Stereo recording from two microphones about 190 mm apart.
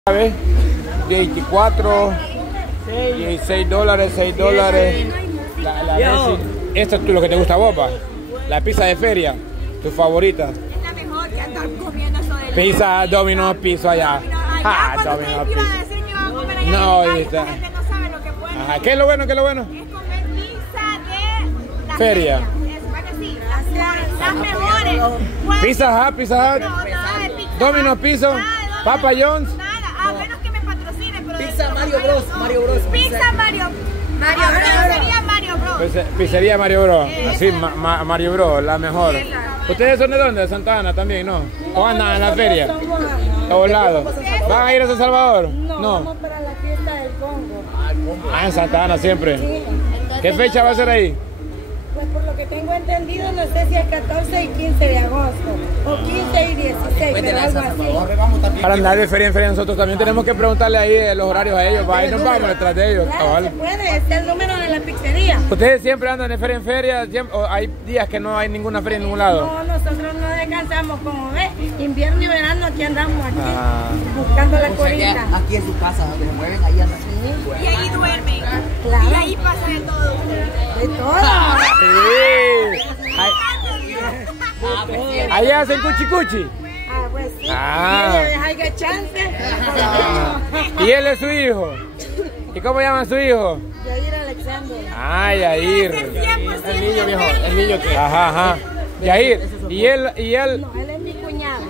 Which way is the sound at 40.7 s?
45° right (ahead or behind).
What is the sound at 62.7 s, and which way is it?
Speech, 60° right (ahead or behind).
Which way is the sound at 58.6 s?
20° right (ahead or behind).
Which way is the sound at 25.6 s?
30° right (ahead or behind).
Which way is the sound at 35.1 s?
5° right (ahead or behind).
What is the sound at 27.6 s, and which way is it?
Speech, 25° right (ahead or behind).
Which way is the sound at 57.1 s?
20° left (ahead or behind).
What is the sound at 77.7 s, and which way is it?
Speech, 60° left (ahead or behind).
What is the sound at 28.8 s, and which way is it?
Speech, 30° right (ahead or behind).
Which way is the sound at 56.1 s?
25° right (ahead or behind).